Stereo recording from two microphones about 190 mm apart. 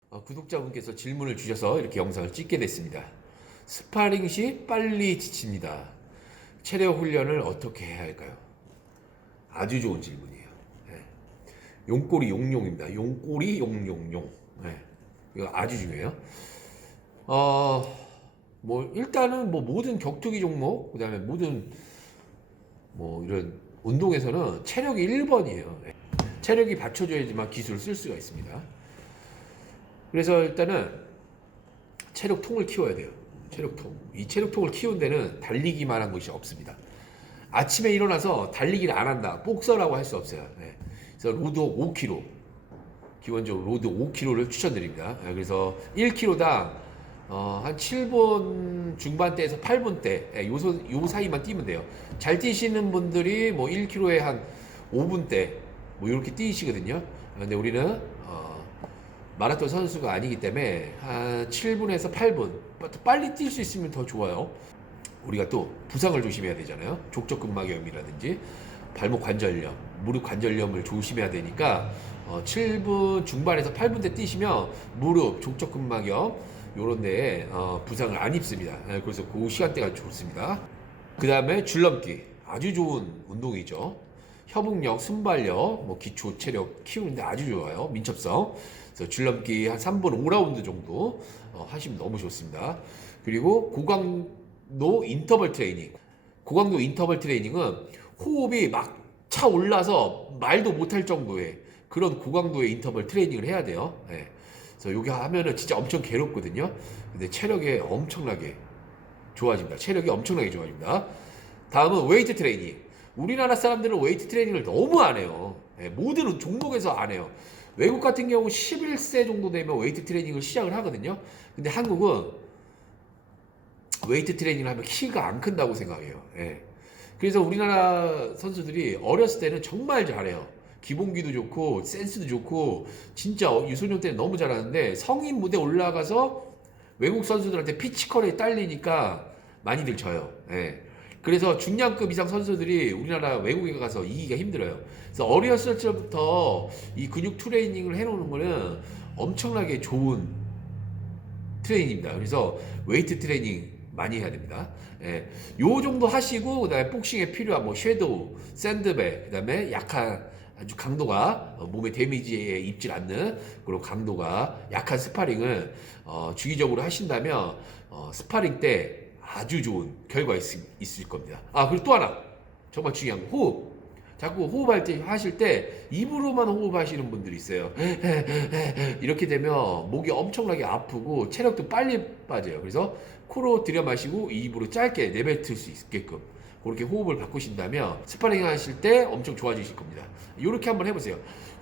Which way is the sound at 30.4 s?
55° left (ahead or behind).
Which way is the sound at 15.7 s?
5° left (ahead or behind).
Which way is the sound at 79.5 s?
Centre (ahead or behind).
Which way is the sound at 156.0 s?
Centre (ahead or behind).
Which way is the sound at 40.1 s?
5° left (ahead or behind).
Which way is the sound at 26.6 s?
5° left (ahead or behind).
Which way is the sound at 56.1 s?
Centre (ahead or behind).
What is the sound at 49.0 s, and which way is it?
A man's voice, centre (ahead or behind).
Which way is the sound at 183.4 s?
5° left (ahead or behind).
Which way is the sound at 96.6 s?
Centre (ahead or behind).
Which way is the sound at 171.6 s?
Centre (ahead or behind).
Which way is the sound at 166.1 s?
25° left (ahead or behind).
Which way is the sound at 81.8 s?
55° left (ahead or behind).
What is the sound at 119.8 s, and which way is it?
A woman's voice, 5° left (ahead or behind).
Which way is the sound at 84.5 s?
Centre (ahead or behind).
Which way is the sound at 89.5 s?
Centre (ahead or behind).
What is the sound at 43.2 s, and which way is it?
A man's voice, centre (ahead or behind).